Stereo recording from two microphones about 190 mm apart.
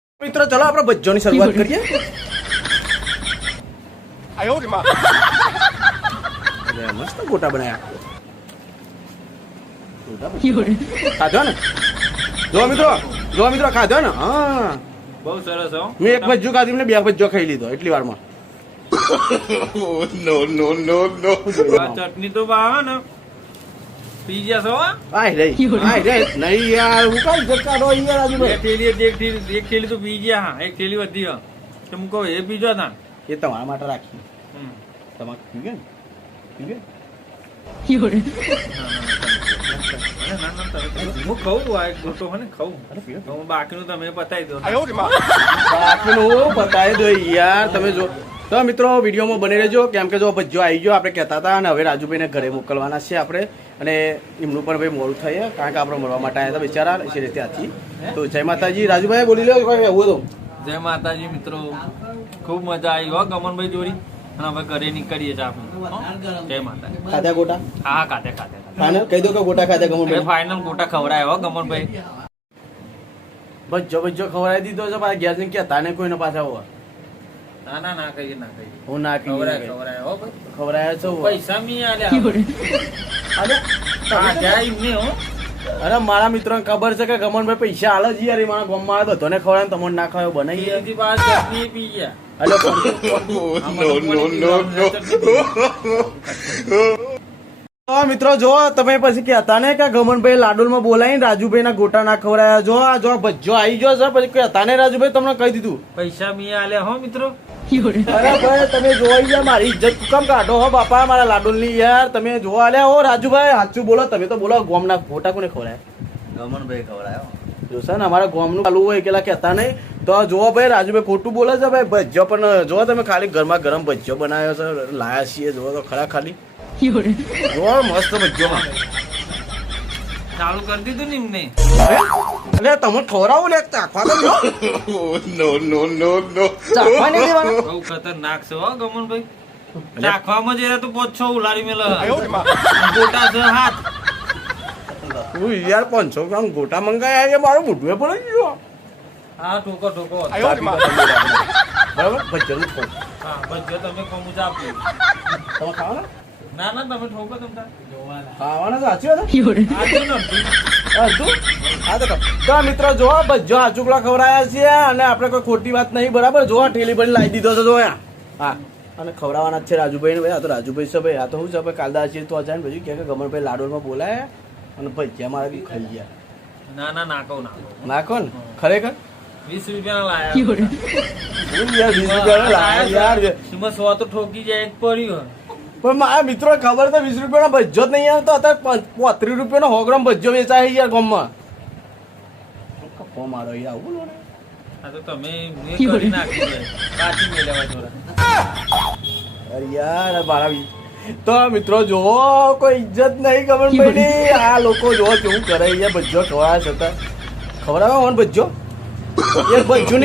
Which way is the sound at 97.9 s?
15° left (ahead or behind).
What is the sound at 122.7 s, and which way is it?
Speech, 5° left (ahead or behind).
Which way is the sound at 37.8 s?
Centre (ahead or behind).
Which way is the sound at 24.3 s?
5° left (ahead or behind).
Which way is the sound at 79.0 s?
10° left (ahead or behind).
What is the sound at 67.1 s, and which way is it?
A man's voice, 35° left (ahead or behind).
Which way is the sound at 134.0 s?
Centre (ahead or behind).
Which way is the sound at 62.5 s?
5° left (ahead or behind).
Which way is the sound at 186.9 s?
5° left (ahead or behind).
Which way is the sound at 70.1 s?
5° left (ahead or behind).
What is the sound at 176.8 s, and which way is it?
Speech, 5° left (ahead or behind).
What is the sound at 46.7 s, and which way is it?
A man's voice, centre (ahead or behind).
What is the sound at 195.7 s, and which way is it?
A man's voice, centre (ahead or behind).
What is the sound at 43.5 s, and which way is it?
Speech, 10° left (ahead or behind).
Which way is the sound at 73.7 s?
5° left (ahead or behind).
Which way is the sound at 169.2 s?
15° left (ahead or behind).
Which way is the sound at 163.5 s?
10° left (ahead or behind).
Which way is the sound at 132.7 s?
15° left (ahead or behind).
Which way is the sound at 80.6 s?
5° left (ahead or behind).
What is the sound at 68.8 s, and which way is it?
A man's voice, 35° left (ahead or behind).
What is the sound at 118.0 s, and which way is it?
Speech, 5° left (ahead or behind).